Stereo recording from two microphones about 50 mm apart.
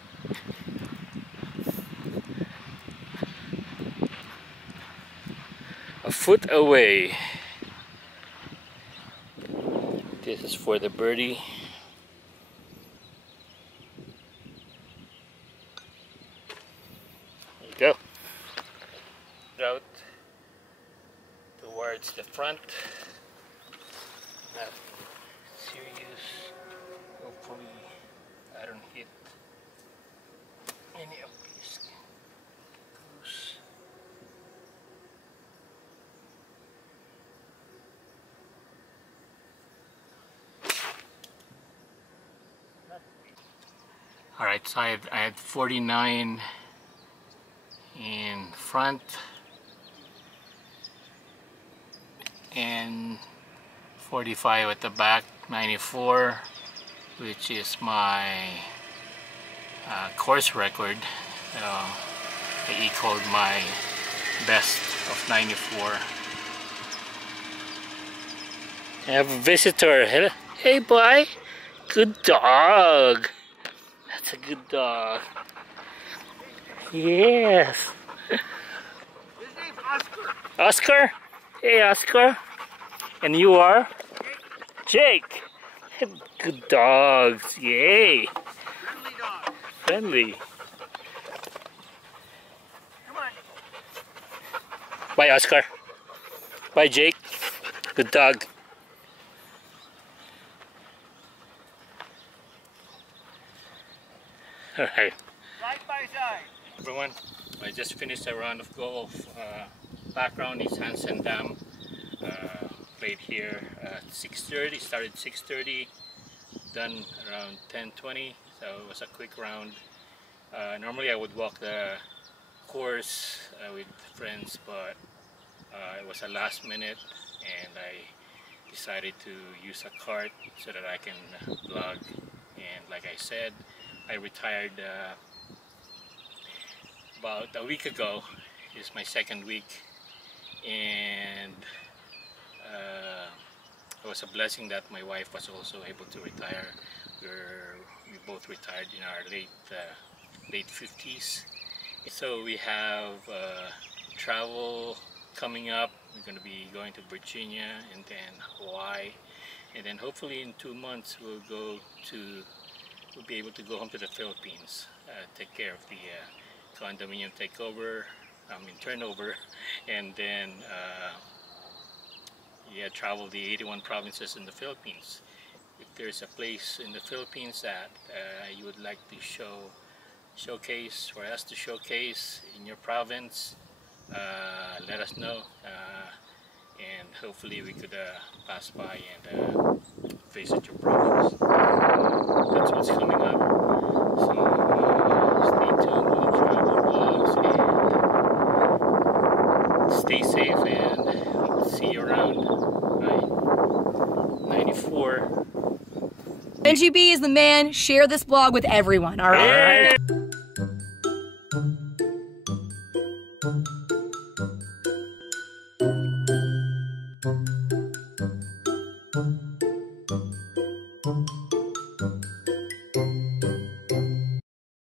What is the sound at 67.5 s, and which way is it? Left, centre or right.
Speech, centre.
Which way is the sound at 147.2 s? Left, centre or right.
Right.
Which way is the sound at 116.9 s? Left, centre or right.
Right.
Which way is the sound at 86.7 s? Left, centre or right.
Left.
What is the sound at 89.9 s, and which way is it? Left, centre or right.
Speech, left.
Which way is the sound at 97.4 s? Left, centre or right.
Centre.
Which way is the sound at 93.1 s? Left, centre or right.
Right.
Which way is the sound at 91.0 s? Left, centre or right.
Centre.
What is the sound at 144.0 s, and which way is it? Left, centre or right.
Cricket, centre.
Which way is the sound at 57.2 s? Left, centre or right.
Centre.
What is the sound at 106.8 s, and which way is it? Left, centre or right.
Speech, centre.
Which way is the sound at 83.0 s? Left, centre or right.
Left.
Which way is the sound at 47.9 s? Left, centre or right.
Centre.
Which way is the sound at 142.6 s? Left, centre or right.
Centre.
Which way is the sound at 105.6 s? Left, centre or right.
Right.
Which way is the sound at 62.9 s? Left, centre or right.
Right.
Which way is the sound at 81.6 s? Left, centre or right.
Left.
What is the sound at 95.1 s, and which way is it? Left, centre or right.
Speech, centre.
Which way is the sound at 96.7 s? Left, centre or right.
Centre.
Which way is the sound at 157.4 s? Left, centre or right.
Centre.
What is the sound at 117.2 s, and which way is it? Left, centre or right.
Speech, centre.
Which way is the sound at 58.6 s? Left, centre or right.
Right.